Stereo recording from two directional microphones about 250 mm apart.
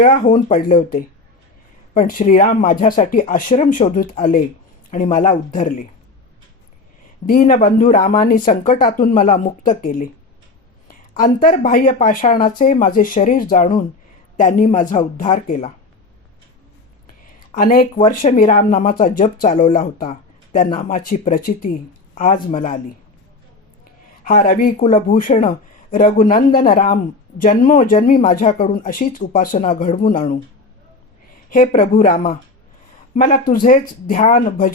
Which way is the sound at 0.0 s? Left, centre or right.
Left.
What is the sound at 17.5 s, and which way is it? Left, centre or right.
Speech, left.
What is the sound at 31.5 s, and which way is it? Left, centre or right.
Speech, left.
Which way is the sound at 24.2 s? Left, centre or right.
Left.